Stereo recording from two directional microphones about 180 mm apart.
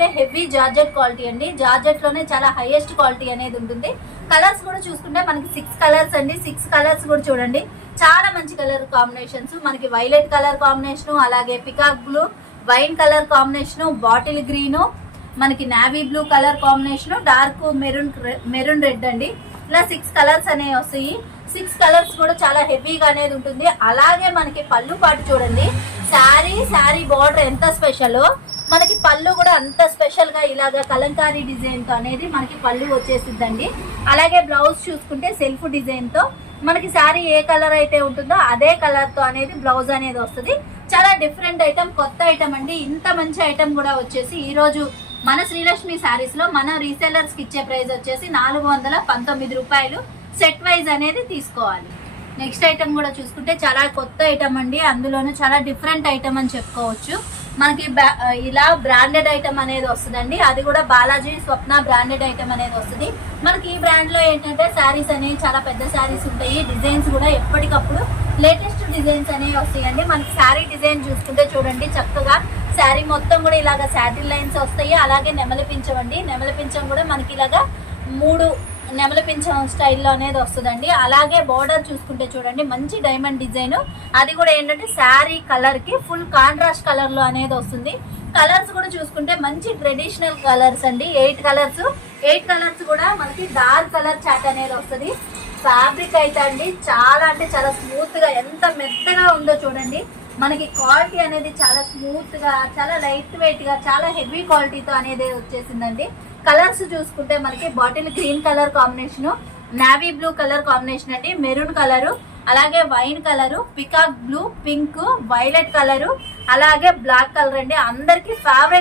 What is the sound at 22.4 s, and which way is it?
A woman's voice, 25° left (ahead or behind).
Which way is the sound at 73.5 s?
20° left (ahead or behind).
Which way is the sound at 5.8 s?
10° left (ahead or behind).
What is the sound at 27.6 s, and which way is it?
A woman's voice, 25° left (ahead or behind).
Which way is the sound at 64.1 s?
25° left (ahead or behind).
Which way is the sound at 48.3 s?
15° left (ahead or behind).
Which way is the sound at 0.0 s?
20° left (ahead or behind).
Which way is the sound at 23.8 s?
25° left (ahead or behind).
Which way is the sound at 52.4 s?
10° left (ahead or behind).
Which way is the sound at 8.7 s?
20° left (ahead or behind).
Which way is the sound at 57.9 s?
5° left (ahead or behind).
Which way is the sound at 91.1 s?
15° left (ahead or behind).